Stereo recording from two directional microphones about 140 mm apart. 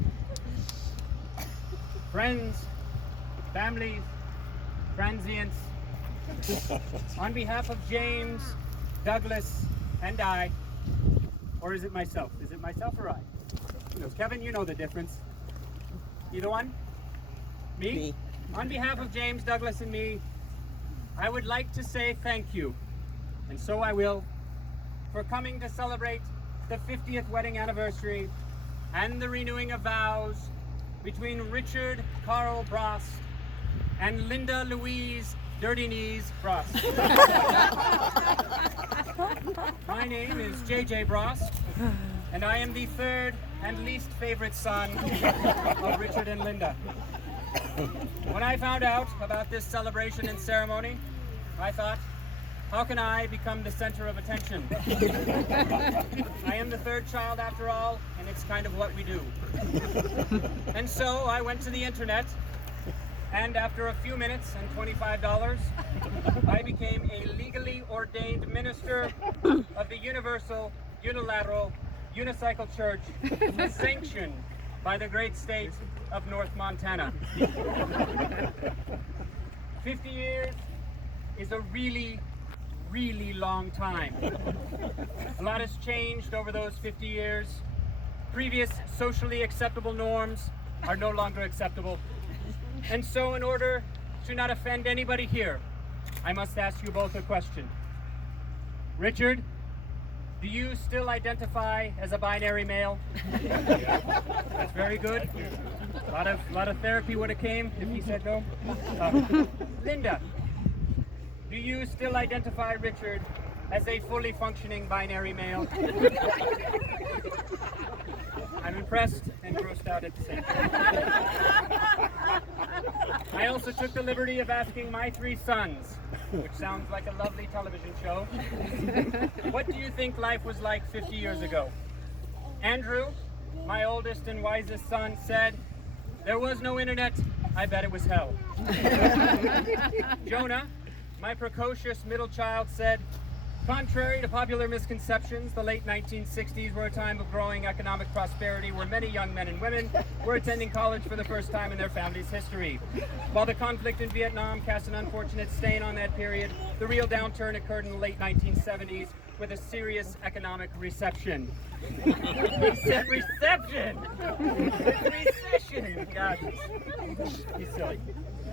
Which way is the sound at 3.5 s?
5° left (ahead or behind).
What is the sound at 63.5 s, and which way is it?
Speech, 5° right (ahead or behind).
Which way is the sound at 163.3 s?
5° left (ahead or behind).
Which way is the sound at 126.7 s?
10° right (ahead or behind).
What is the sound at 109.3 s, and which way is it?
Speech, 5° right (ahead or behind).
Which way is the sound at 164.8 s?
60° right (ahead or behind).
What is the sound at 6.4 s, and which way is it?
Speech, 90° right.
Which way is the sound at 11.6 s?
10° left (ahead or behind).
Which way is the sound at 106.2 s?
5° left (ahead or behind).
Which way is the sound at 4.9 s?
20° left (ahead or behind).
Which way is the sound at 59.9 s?
75° right (ahead or behind).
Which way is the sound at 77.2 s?
85° right.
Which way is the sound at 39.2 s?
20° right (ahead or behind).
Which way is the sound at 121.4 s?
90° right.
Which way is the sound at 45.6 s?
80° right.